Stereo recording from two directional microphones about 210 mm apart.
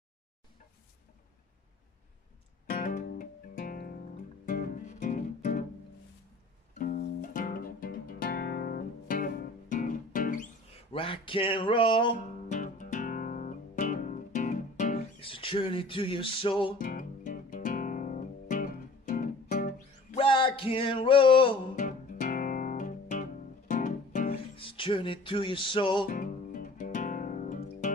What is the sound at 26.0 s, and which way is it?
Music, 40° left (ahead or behind).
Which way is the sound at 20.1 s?
25° left (ahead or behind).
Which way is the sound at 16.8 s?
40° left (ahead or behind).